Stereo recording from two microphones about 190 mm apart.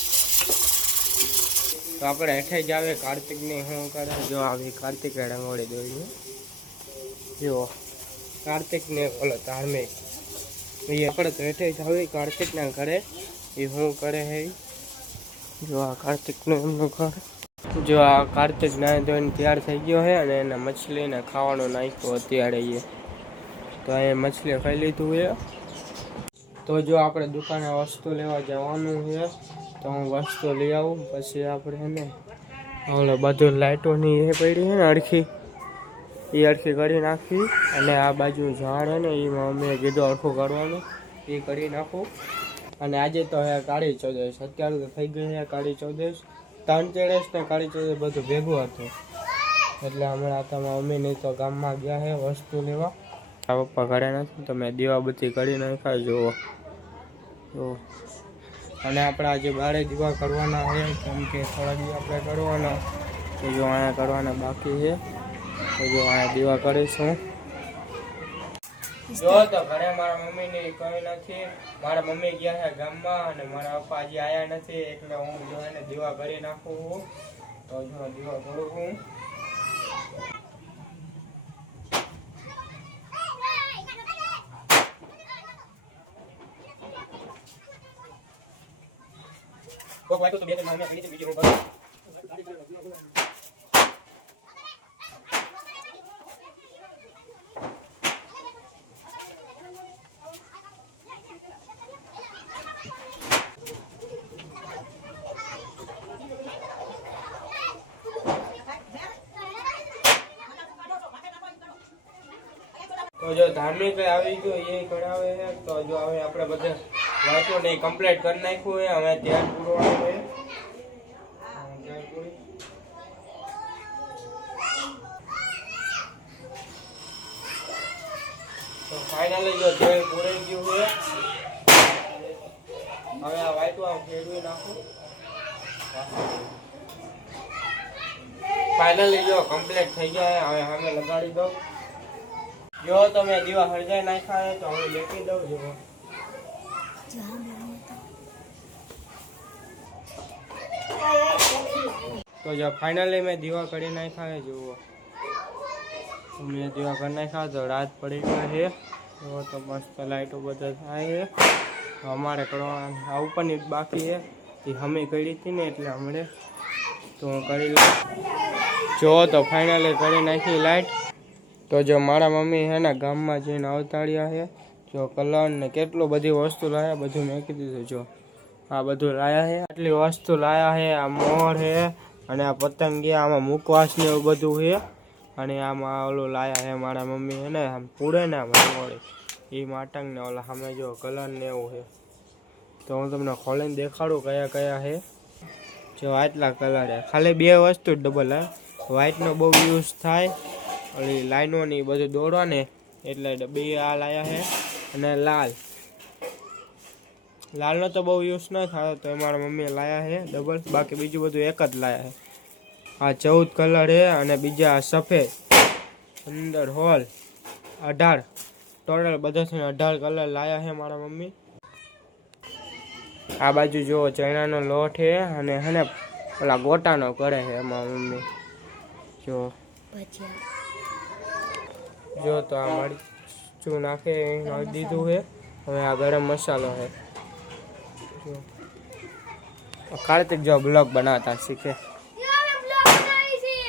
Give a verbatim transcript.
તો આપણે હેઠે જ આવે કાર્તિકની શું કરે જો આવી કાર્તિકે રંગોળી દોરી જો કાર્તિકને ઓલો ધાર્મિક એ આપણે તો હેઠે જ આવે કાર્તિકના ઘરે એ શું કરે હે જો આ કાર્તિકનું એમનું ઘર જો આ કાર્તિક નાહી ધોઈને તૈયાર થઈ ગયો છે અને એને મછલીને ખાવાનું નાખ્યું અત્યારે એ તો એ મછલી ખાઈ લીધું છે તો જો આપણે દુકાને વસ્તુ લેવા જવાનું છે તો હું વસ્તુ લઈ આવું પછી આપણે એને ઓલો બધું લાઇટોની એ પડી છે ને અડખી એ અડખી કરી નાખી અને આ બાજુ ઝાડ છે ને એમાં અમે કીધું અડખું કરવાનું એ કરી નાખું અને આજે તો હે કાળી ચૌદશ અત્યારે તો થઈ ગઈ છે કાળી ચૌદશ ધનતેરસ ને કાળી ચૌદશ બધું ભેગું હતું એટલે હમણાં તમારા મમ્મીને તો ગામમાં ગયા છે વસ્તુ લેવા આ પપ્પા ઘરે નથી તો મેં દીવાબત્તી કરી નાખ્યા જુઓ જો અને આપણે આજે બારે દીવા કરવાના છે કેમ કે થોડા દીવા આપણે કરવાના તો જો અહીંયા કરવાના બાકી છે તો જો અહીંયા દીવા કરીશું જો તો ઘરે મારા મમ્મીને કંઈ નથી મારા મમ્મી ગયા છે ગામમાં અને મારા પપ્પા હજી આવ્યા નથી એટલે હું જો એને દીવા કરી નાખું તો જો દીવા કરું હું Kok waktu tuh biasa namanya ini video baru. તો જો ધાર્મિક આવી ગયો એ કરાવે છે તો જો હવે આપણે બધા વાંચો ને કમ્પ્લીટ કરી નાખ્યું છે હવે ધ્યાન પૂરવાનું છે તો ફાઇનલી જો તેલ પૂરાઈ ગયું છે હવે આ વાંચો આમ ફેરવી નાખું ફાઇનલી જો કમ્પ્લીટ થઈ ગયા હવે સામે લગાડી દઉં જો તમે દીવા હળગાઈ નાખ્યા તો હવે લેખી દઉં જો તો જો ફાઇનલી મેં દીવા કરી નાખ્યા જુઓ મેં દીવા કરી નાખ્યા તો રાત પડી ગઈ છે જો તો મસ્ત લાઈટો બધા થાય છે અમારે કરવાના આ ઉપરની બાકી છે એ અમે કરી હતી ને એટલે હમણાં તો હું કરી લઉં જો તો ફાઇનલી કરી નાખી લાઈટ તો જો મારા મમ્મી હે ને ગામમાં જઈને અવતાર્યા છે જો કલર ને કેટલું બધી વસ્તુ લાયા બધું મેં કીધું જો આ બધું લાયા છે આટલી વસ્તુ લાયા છે આ મોર છે અને આ પતંગિયા આમાં મુકવાસ ને એવું બધું છે અને આમાં ઓલું લાયા છે મારા મમ્મી હે ને આમ પૂરે ને આમ રંગોળી એ માટંગ ને ઓલા સામે જો કલર ને એવું છે તો હું તમને ખોલીને દેખાડું કયા કયા છે જો આટલા કલર છે ખાલી બે વસ્તુ જ ડબલ હે વ્હાઈટનો બહુ યુઝ થાય ઓલી લાઈનો ને એ બધું દોડવા ને એટલે બે આ લાયા છે અને લાલ લાલનો તો બહુ યુઝ ન થાય તો મારા મમ્મીએ લાયા છે ડબલ બાકી બીજું બધું એક જ લાયા છે આ ચૌદ કલર છે અને બીજા સફેદ અંદર હોલ અઢાર ટોટલ બધાથી અઢાર કલર લાયા છે મારા મમ્મી આ બાજુ જો ચણાનો લોટ છે અને હને ઓલા ગોટાનો કરે છે મારા મમ્મી જો જો તો આ મરચું નાખે નાખી દીધું છે હવે આ ગરમ મસાલો છે જો કાર્તિક જો બ્લોગ બનાવતા શીખે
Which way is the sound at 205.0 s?
65° left (ahead or behind).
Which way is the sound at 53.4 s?
10° left (ahead or behind).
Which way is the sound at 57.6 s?
15° left (ahead or behind).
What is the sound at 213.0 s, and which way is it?
Speech, 50° left (ahead or behind).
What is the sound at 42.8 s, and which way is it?
Speech, 15° right (ahead or behind).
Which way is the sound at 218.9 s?
50° left (ahead or behind).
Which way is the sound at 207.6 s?
35° left (ahead or behind).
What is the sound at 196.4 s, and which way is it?
A man's voice, 55° left (ahead or behind).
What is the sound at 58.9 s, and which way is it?
Speech, 15° right (ahead or behind).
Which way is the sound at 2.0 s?
Centre (ahead or behind).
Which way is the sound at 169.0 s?
Centre (ahead or behind).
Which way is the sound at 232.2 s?
20° left (ahead or behind).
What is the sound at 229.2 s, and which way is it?
Speech, 5° left (ahead or behind).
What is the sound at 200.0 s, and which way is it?
Speech, 40° left (ahead or behind).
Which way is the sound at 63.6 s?
15° left (ahead or behind).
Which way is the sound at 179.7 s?
5° right (ahead or behind).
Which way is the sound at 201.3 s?
65° left (ahead or behind).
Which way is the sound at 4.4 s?
15° left (ahead or behind).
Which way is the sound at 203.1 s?
30° left (ahead or behind).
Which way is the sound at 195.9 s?
35° left (ahead or behind).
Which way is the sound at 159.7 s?
5° right (ahead or behind).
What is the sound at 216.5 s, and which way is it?
Speech, 65° left (ahead or behind).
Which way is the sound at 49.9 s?
15° right (ahead or behind).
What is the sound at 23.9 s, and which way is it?
Speech, 15° left (ahead or behind).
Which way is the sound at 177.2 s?
Centre (ahead or behind).